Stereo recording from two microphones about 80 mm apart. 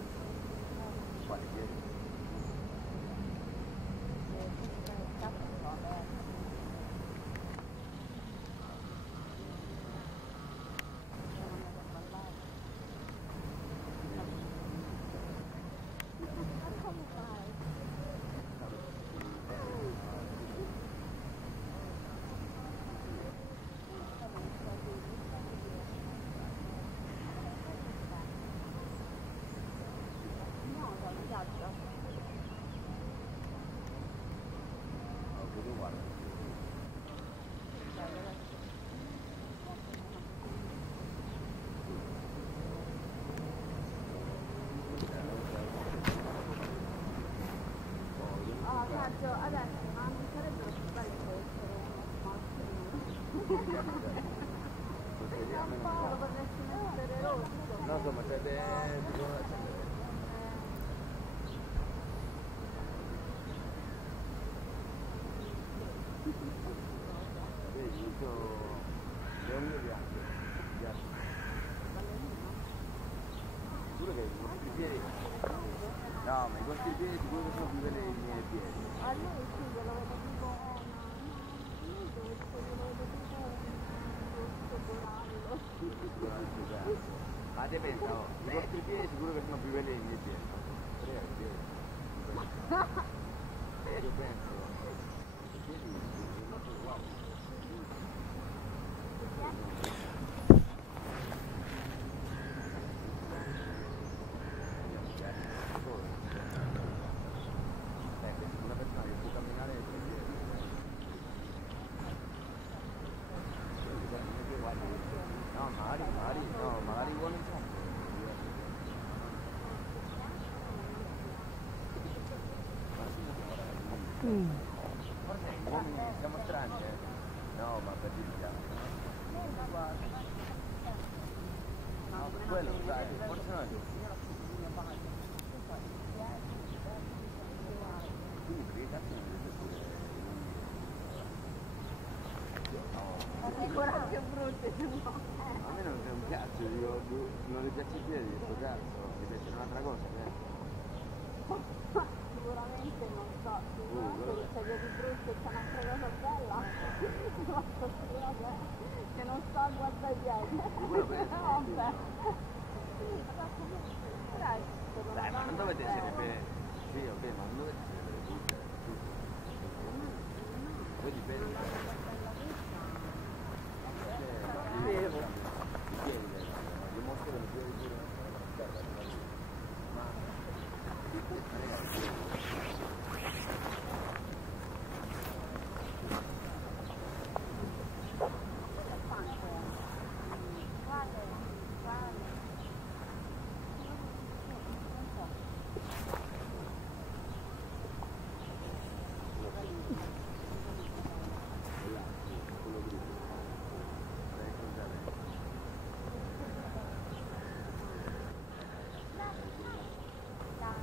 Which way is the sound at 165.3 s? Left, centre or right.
Left.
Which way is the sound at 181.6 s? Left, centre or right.
Left.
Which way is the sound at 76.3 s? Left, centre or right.
Left.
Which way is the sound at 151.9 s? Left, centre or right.
Left.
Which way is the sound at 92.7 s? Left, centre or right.
Left.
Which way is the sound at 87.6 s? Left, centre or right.
Left.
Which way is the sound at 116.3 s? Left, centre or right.
Left.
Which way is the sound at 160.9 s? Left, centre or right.
Left.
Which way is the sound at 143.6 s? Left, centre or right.
Left.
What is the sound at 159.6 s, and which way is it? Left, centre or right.
Vehicle, left.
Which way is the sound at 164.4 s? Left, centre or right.
Left.